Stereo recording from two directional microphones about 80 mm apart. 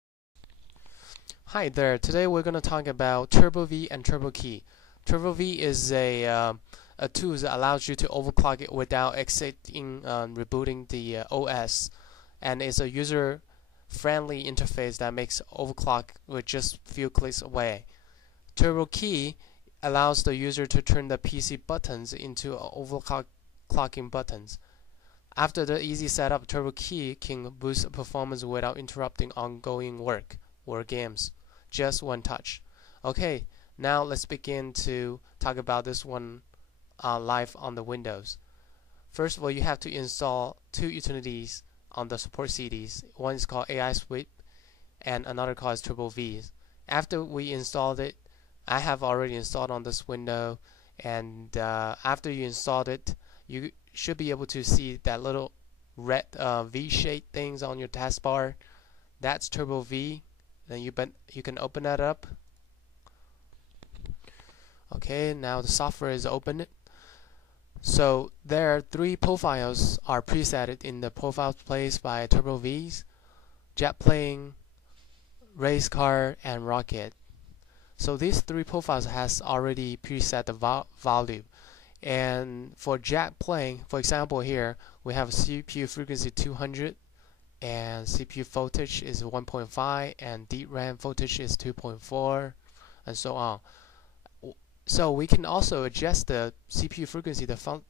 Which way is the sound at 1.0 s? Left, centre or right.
Left.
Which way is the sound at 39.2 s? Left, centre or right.
Left.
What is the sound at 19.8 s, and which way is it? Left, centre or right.
Speech, left.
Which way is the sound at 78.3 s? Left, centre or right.
Left.